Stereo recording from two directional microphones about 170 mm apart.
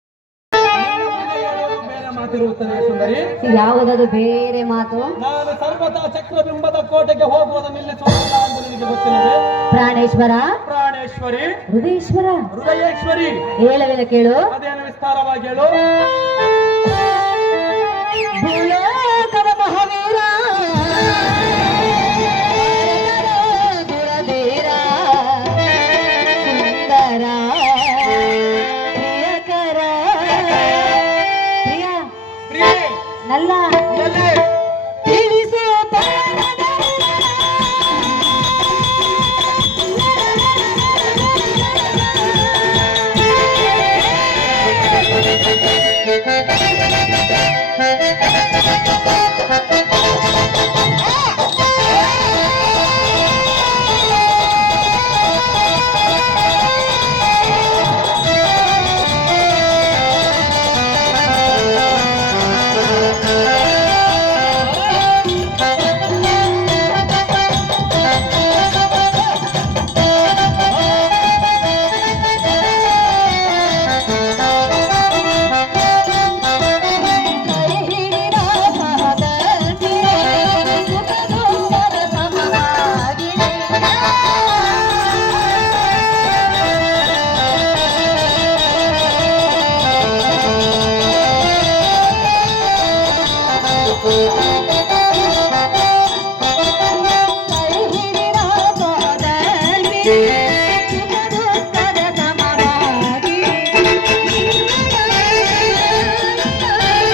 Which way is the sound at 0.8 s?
10° right (ahead or behind).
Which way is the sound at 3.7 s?
15° right (ahead or behind).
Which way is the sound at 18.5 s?
40° right (ahead or behind).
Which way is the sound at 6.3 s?
40° right (ahead or behind).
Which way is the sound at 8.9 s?
35° right (ahead or behind).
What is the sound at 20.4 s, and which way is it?
Music, 40° right (ahead or behind).